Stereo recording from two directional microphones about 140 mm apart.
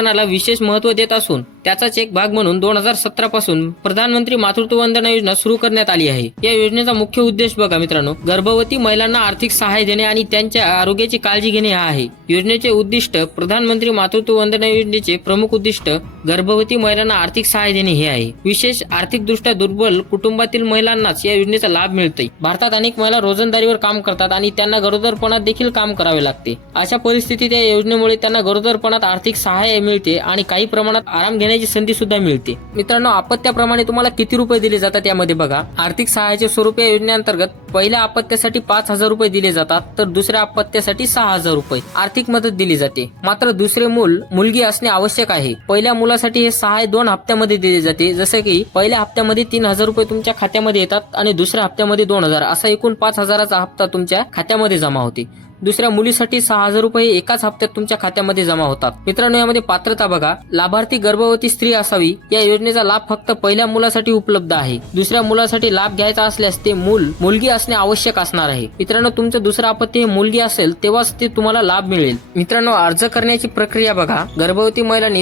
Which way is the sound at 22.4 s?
40° left (ahead or behind).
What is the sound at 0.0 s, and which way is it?
Speech, 45° left (ahead or behind).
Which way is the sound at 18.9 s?
55° left (ahead or behind).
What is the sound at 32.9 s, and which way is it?
Speech, 30° left (ahead or behind).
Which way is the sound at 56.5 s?
30° left (ahead or behind).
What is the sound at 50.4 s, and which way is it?
Speech, 40° left (ahead or behind).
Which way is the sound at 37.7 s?
30° left (ahead or behind).